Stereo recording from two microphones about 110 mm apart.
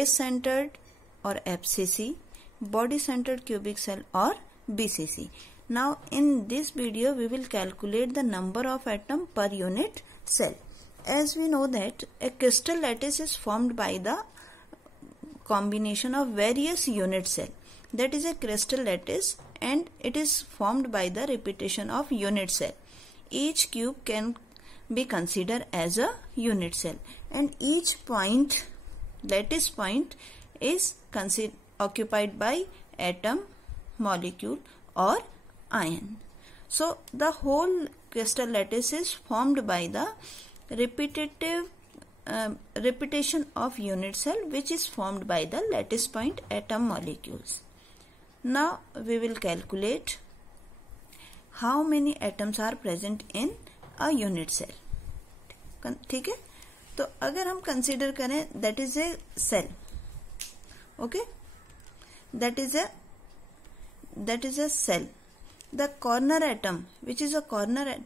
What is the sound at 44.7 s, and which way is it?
A woman's voice, centre (ahead or behind).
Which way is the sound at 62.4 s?
20° left (ahead or behind).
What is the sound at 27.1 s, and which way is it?
Speech, 30° left (ahead or behind).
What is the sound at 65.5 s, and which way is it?
A woman's voice, 25° left (ahead or behind).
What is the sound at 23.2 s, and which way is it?
A woman's voice, 5° left (ahead or behind).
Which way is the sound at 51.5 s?
25° left (ahead or behind).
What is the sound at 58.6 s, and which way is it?
Speech, 20° left (ahead or behind).